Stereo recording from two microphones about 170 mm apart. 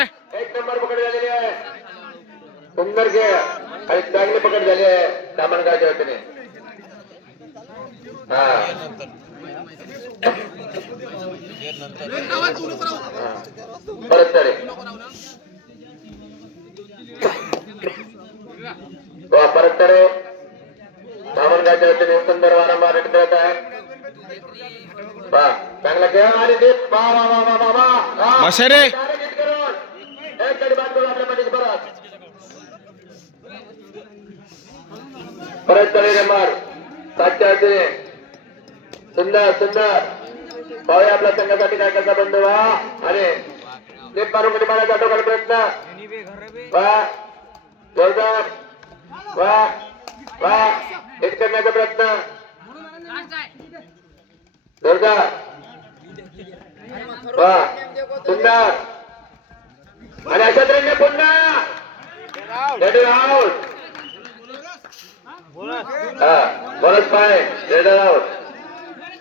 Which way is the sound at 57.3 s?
90° left.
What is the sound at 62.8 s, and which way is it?
Speech, 45° left (ahead or behind).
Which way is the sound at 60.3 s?
30° left (ahead or behind).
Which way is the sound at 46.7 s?
35° left (ahead or behind).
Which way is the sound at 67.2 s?
40° left (ahead or behind).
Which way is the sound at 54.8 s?
30° left (ahead or behind).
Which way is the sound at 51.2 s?
30° left (ahead or behind).